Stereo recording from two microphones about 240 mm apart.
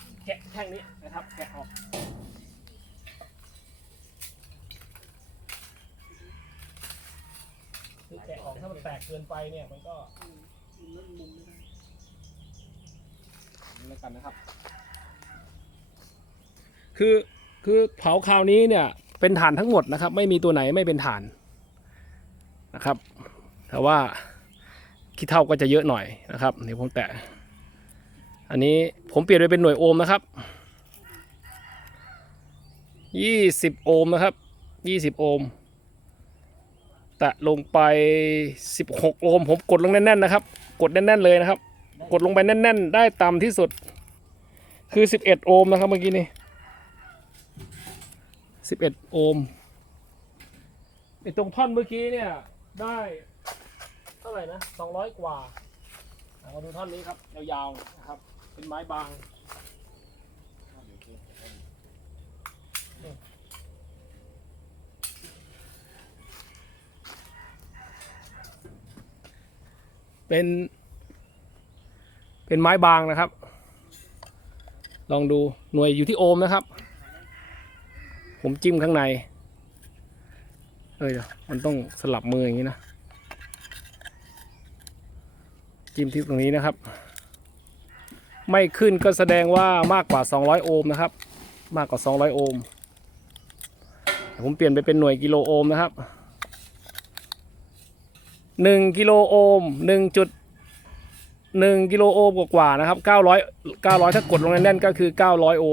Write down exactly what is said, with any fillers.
แกะแท่งนี้นะครับแกะออกคือแกะออกถ้ามันแตกเกินไปเนี่ยมันก็นี่แล้วกันนะครับคือคือเผาคราวนี้เนี่ยเป็นถ่านทั้งหมดนะครับไม่มีตัวไหนไม่เป็นถ่านนะครับแต่ว่าขี้เถ้าก็จะเยอะหน่อยนะครับเดี๋ยวผมแตะอันนี้ผมเปลี่ยนไปเป็นหน่วยโอห์มนะครับยี่สิบโอห์มนะครับยี่สิบโอห์มแตะลงไปสิบหกโอห์มผมกดลงแน่นๆนะครับกดแน่นๆเลยนะครับกดลงไปแน่นๆได้ต่ำที่สุดคือสิบเอ็ดโอห์มนะครับเมื่อกี้นี้สิบเอ็ดโอห์มไอ้ตรงท่อนเมื่อกี้เนี่ยได้เท่าไหร่นะสองร้อยกว่ามาดูท่อนนี้ครับยาวๆนะครับเป็นไม้บางเป็นเป็นไม้บางนะครับลองดูหน่วยอยู่ที่โอห์มนะครับผมจิ้มข้างในเอ้ยเดี๋ยวมันต้องสลับมืออย่างนี้นะจิ้มที่ตรงนี้นะครับไม่ขึ้นก็แสดงว่ามากกว่าสองร้อยโอห์มนะครับมากกว่าสองร้อยโอห์มผมเปลี่ยนไปเป็นหน่วยกิโลโอห์มนะครับหนึ่งกิโลโอห์ม หนึ่งจุดหนึ่ง กิโลโอห์มกว่าๆนะครับเก้าร้อย เก้าร้อยถ้ากดลงแน่นๆก็คือเก้าร้อยโอห์ม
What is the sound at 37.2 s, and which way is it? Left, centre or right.
Speech, centre.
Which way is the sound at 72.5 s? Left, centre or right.
Centre.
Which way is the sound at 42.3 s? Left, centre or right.
Centre.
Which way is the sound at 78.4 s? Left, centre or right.
Centre.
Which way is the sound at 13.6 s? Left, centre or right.
Centre.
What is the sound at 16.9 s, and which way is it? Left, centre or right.
Speech, left.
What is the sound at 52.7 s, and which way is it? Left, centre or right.
Speech, centre.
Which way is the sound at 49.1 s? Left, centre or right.
Left.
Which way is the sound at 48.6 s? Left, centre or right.
Centre.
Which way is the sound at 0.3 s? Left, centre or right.
Centre.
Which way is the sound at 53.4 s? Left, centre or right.
Centre.